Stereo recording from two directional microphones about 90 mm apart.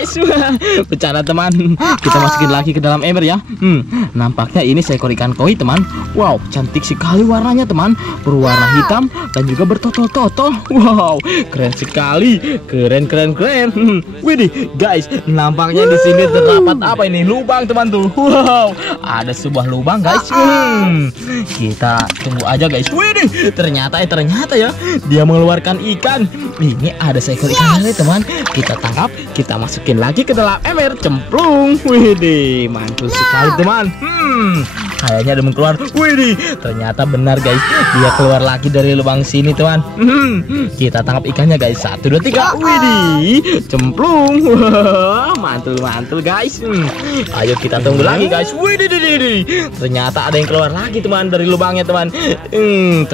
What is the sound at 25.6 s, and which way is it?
Speech, 30° right (ahead or behind).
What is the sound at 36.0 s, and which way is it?
Speech, 10° right (ahead or behind).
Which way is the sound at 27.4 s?
Centre (ahead or behind).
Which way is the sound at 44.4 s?
30° right (ahead or behind).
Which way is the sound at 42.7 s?
40° right (ahead or behind).